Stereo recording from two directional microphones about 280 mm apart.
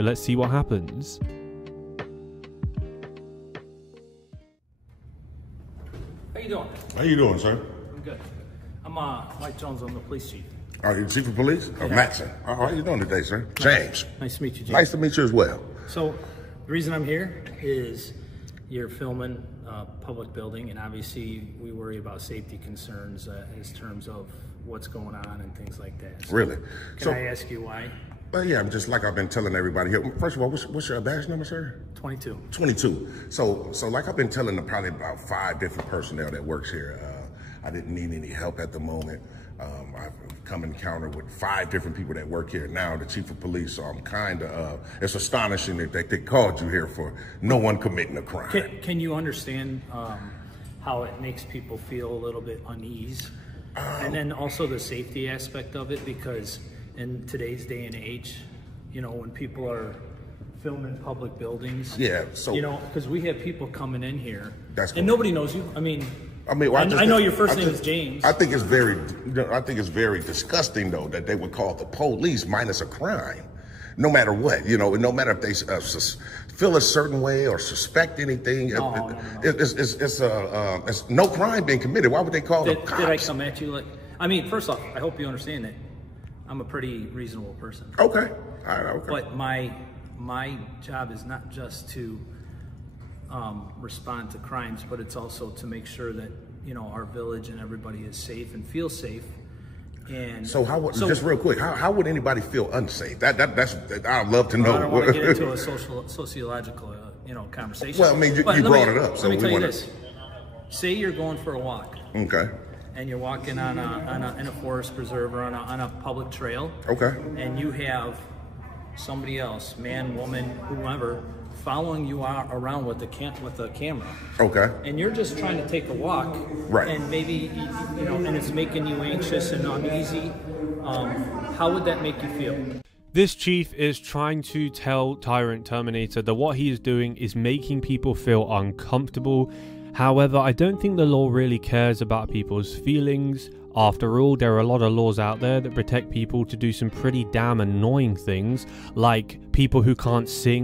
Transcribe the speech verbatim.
Let's see what happens. How you doing? How you doing, sir? I'm good. I'm uh, Mike Jones. I'm the police chief. Are you chief of police? Oh, yeah. Matson. Oh, how are you doing today, sir? Nice. James. Nice to meet you, James. Nice to meet you as well. So, the reason I'm here is you're filming a public building, and obviously we worry about safety concerns uh, in terms of what's going on and things like that. So really? Can so, I ask you why? Well, yeah, just like I've been telling everybody here. First of all, what's, what's your badge number, sir? twenty-two. twenty-two. So, so like I've been telling the, probably about five different personnel that works here, uh, I didn't need any help at the moment. Um, I've come encounter with five different people that work here now, the chief of police, so I'm kind of, uh, it's astonishing that they, they called you here for no one committing a crime. Can, can you understand um, how it makes people feel a little bit unease? Um, and then also the safety aspect of it, because in today's day and age, you know, when people are filming public buildings, yeah, so you know, because we have people coming in here, that's and nobody knows you. I mean, I mean, well, I, I know think, your first I name just, is James. I think it's very, I think it's very disgusting though that they would call the police minus a crime, no matter what, you know, no matter if they uh, feel a certain way or suspect anything. No, it, no, no. It, it's it's it's, uh, uh, it's no crime being committed. Why would they call did, them cops? Did I come at you like? I mean, first off, I hope you understand that I'm a pretty reasonable person. Okay. All right, okay. But my my job is not just to um, respond to crimes, but it's also to make sure that, you know, our village and everybody is safe and feels safe. And so how would, so, just real quick, how, how would anybody feel unsafe? That that that's I'd love to know. I don't want to get into a social sociological uh, you know conversation. Well, I mean, you, you brought me, it up, so let me tell you wanna... this: say you're going for a walk. Okay. And you're walking on a, on a in a forest preserve or on a, on a public trail. Okay. And you have somebody else, man, woman, whoever, following you out around with the cam with the camera. Okay. And you're just trying to take a walk. Right. And maybe you know, and it's making you anxious and uneasy. Um, how would that make you feel? This chief is trying to tell Tyrant Terminator that what he is doing is making people feel uncomfortable. However, I don't think the law really cares about people's feelings. After all, there are a lot of laws out there that protect people to do some pretty damn annoying things, like people who can't sing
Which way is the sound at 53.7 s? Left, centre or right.
Centre.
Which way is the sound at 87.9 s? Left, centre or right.
Centre.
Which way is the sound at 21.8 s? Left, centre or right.
Centre.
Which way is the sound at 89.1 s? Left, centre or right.
Centre.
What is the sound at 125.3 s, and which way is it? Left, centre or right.
Speech, centre.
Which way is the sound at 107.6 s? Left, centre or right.
Centre.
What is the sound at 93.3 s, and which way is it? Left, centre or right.
A man's voice, centre.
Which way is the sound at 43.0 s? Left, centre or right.
Centre.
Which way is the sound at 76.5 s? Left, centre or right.
Centre.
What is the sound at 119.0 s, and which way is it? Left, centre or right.
Speech, centre.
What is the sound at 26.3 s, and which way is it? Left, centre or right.
A man's voice, centre.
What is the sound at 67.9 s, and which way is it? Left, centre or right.
A man's voice, left.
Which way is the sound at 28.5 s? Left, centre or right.
Centre.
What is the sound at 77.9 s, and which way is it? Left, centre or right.
A man's voice, centre.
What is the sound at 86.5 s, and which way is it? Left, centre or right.
A man's voice, centre.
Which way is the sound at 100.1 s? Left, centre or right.
Centre.